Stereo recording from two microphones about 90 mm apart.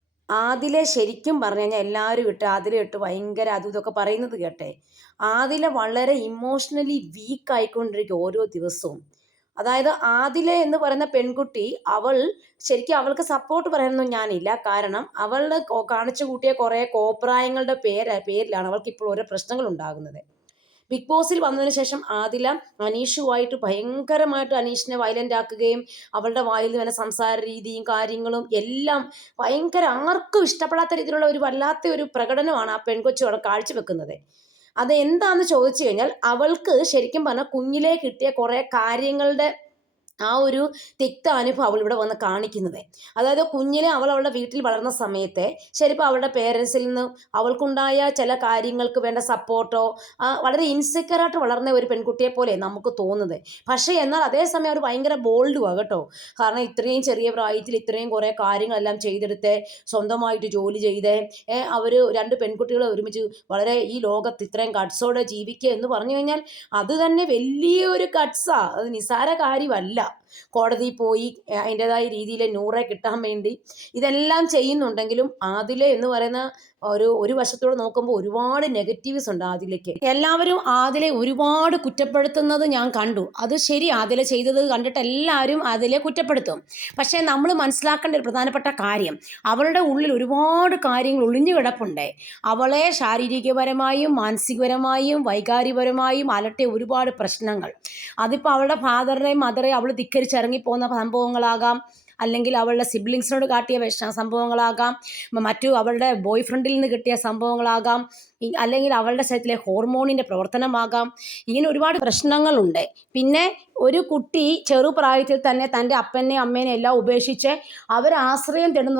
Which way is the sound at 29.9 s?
45° right (ahead or behind).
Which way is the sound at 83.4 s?
45° right (ahead or behind).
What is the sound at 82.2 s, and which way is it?
Speech, 35° right (ahead or behind).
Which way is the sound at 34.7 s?
45° right (ahead or behind).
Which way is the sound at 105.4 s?
15° left (ahead or behind).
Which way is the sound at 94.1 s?
35° left (ahead or behind).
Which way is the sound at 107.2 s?
35° left (ahead or behind).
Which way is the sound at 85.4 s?
25° right (ahead or behind).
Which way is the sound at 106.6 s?
25° left (ahead or behind).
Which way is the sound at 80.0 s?
35° right (ahead or behind).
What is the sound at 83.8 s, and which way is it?
A woman's voice, 30° right (ahead or behind).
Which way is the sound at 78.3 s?
30° right (ahead or behind).